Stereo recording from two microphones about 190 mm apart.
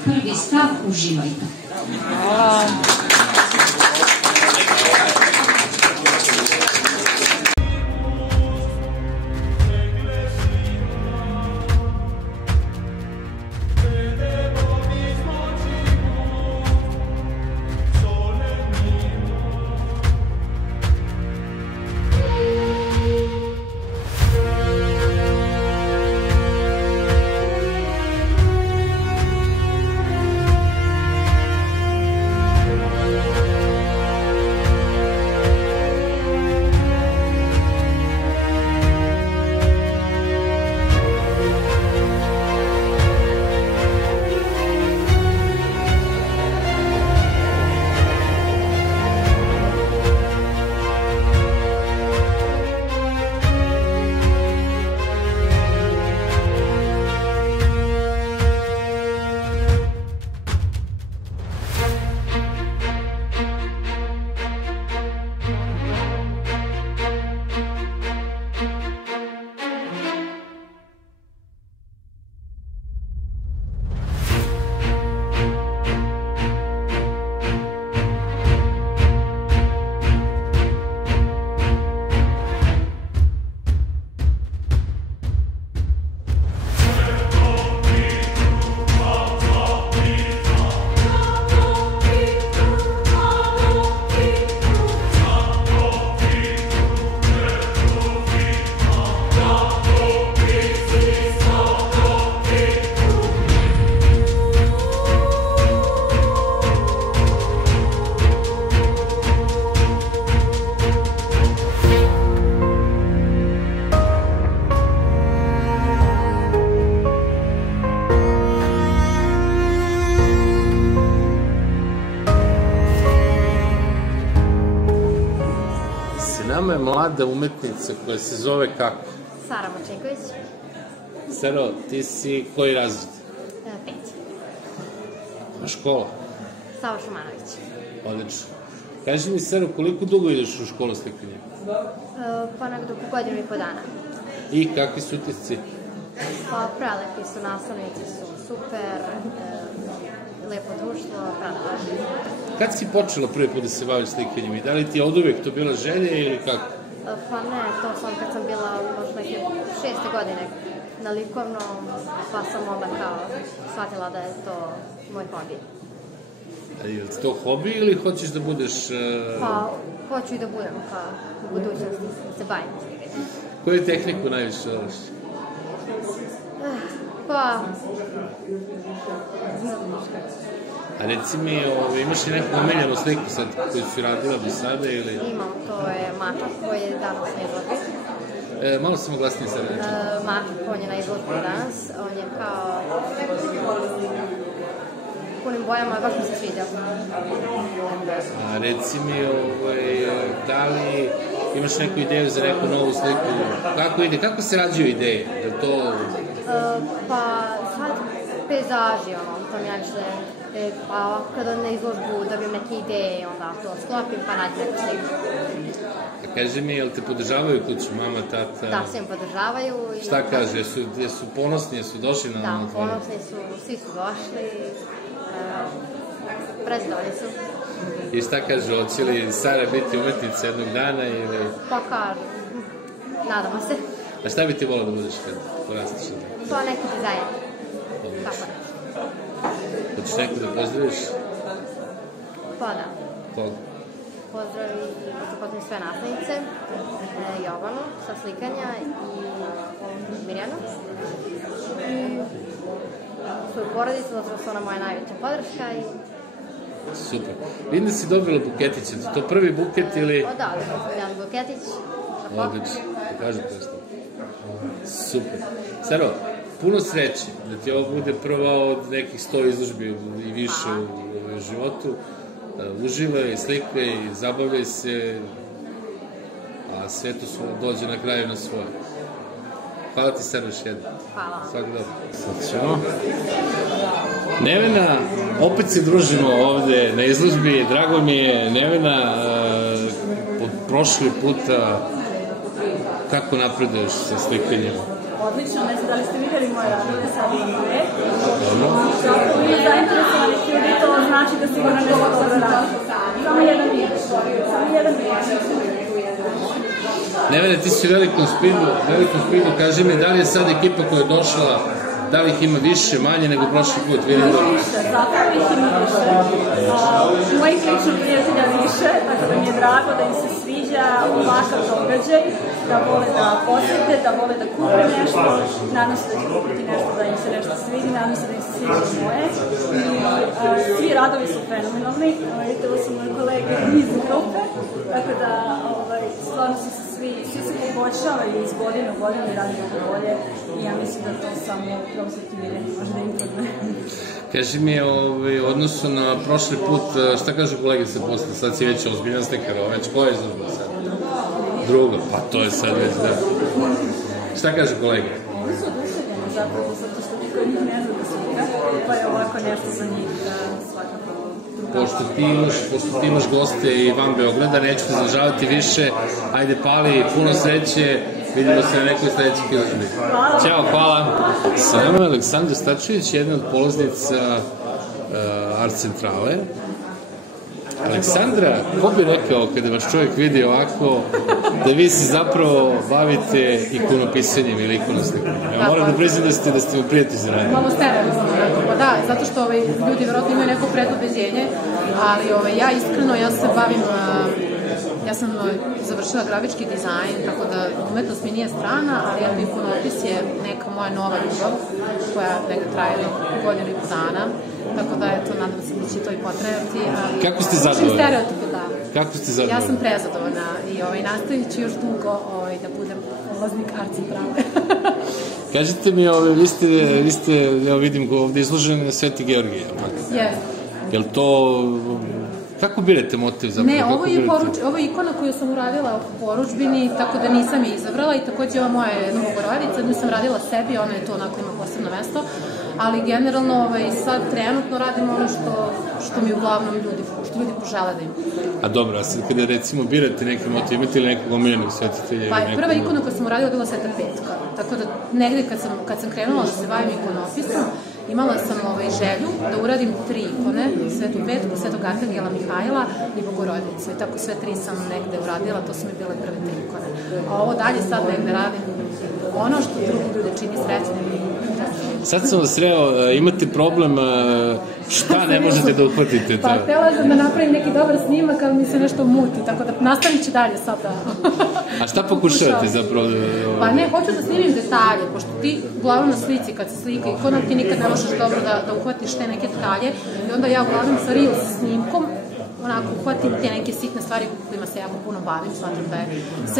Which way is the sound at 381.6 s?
35° right (ahead or behind).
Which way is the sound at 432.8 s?
Centre (ahead or behind).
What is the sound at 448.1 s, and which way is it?
A woman's voice, centre (ahead or behind).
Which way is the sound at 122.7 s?
Centre (ahead or behind).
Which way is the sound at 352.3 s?
55° right (ahead or behind).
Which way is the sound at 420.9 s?
35° right (ahead or behind).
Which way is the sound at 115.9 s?
Centre (ahead or behind).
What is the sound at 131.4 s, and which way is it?
A man's voice, 35° right (ahead or behind).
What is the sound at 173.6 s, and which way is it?
A man's voice, 55° right (ahead or behind).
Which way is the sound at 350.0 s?
65° right (ahead or behind).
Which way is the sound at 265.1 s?
50° right (ahead or behind).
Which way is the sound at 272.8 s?
55° right (ahead or behind).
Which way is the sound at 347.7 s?
70° right (ahead or behind).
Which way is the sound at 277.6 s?
55° right (ahead or behind).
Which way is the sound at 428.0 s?
Centre (ahead or behind).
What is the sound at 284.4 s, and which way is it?
A man's voice, 40° right (ahead or behind).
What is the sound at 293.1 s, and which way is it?
A man's voice, 50° right (ahead or behind).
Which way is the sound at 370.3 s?
45° right (ahead or behind).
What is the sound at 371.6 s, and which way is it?
Speech, 30° right (ahead or behind).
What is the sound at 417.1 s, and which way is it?
A man's voice, 35° right (ahead or behind).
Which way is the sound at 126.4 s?
20° right (ahead or behind).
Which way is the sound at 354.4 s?
70° right (ahead or behind).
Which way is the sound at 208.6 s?
5° right (ahead or behind).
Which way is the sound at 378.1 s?
45° right (ahead or behind).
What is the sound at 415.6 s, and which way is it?
Speech, 30° right (ahead or behind).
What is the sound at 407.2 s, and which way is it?
Speech, 40° right (ahead or behind).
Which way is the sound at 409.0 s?
40° right (ahead or behind).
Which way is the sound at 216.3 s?
50° right (ahead or behind).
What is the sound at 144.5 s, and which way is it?
A man's voice, 35° right (ahead or behind).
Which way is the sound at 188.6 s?
55° right (ahead or behind).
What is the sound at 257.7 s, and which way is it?
A man's voice, 60° right (ahead or behind).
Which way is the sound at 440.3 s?
50° right (ahead or behind).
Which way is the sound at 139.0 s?
35° right (ahead or behind).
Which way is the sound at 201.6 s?
50° right (ahead or behind).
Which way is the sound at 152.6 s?
45° right (ahead or behind).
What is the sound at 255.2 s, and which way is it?
A woman's voice, 10° right (ahead or behind).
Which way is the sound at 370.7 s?
35° right (ahead or behind).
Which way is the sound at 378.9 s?
30° right (ahead or behind).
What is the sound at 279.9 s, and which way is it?
A man's voice, 60° right (ahead or behind).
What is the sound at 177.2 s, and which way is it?
A woman's voice, 5° right (ahead or behind).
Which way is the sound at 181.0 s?
45° right (ahead or behind).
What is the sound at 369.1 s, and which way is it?
A man's voice, 70° right (ahead or behind).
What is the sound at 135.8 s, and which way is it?
A man's voice, 40° right (ahead or behind).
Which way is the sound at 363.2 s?
70° right (ahead or behind).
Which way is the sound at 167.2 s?
50° right (ahead or behind).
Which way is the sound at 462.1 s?
40° right (ahead or behind).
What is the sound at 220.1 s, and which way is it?
A man's voice, 55° right (ahead or behind).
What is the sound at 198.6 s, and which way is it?
Speech, 50° right (ahead or behind).